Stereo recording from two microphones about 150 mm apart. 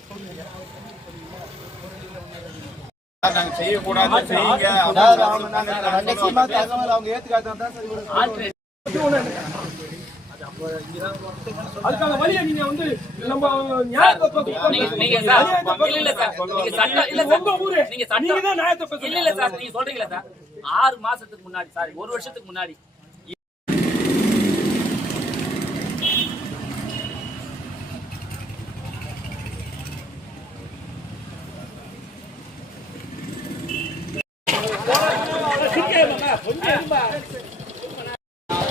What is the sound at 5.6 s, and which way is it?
A man's voice, 15° left (ahead or behind).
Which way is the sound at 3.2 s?
15° left (ahead or behind).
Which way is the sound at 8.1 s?
10° left (ahead or behind).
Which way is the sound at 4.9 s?
5° left (ahead or behind).